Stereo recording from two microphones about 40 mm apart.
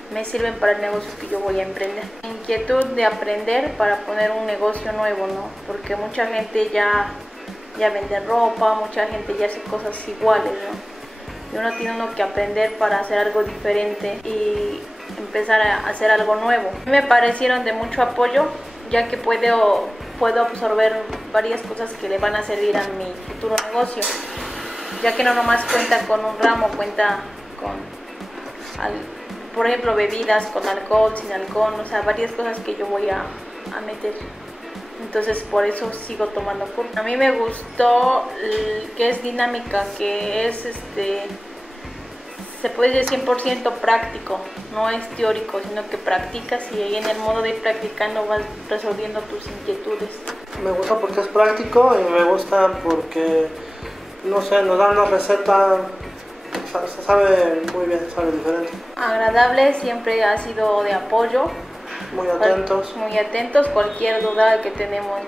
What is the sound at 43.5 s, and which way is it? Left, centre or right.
A woman's voice, centre.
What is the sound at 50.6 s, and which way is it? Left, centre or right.
A woman's voice, centre.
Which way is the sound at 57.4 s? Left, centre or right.
Centre.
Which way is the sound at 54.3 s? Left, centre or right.
Centre.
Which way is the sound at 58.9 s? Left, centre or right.
Centre.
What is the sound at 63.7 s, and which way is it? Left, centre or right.
A woman's voice, centre.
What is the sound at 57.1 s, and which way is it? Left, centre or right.
Speech, centre.